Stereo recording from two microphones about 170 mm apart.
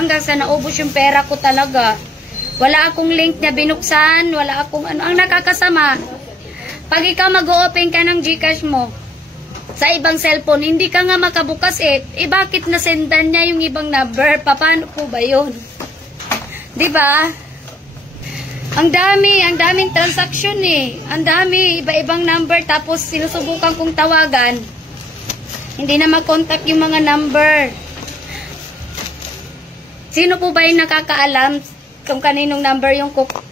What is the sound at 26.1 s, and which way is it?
A woman's voice, 10° right (ahead or behind).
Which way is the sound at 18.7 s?
5° right (ahead or behind).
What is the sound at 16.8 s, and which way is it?
A woman's voice, 10° right (ahead or behind).